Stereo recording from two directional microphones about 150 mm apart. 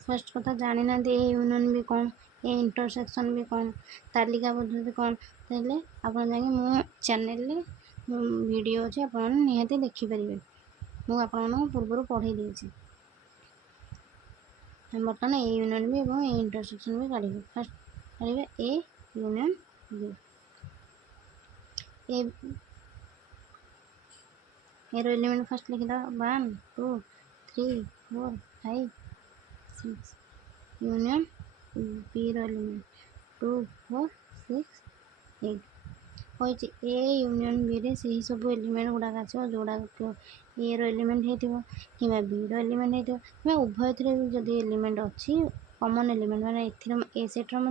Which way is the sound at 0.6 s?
50° right (ahead or behind).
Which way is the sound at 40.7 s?
55° right (ahead or behind).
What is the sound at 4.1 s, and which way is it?
Speech, 55° right (ahead or behind).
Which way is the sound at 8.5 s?
55° right (ahead or behind).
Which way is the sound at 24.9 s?
55° right (ahead or behind).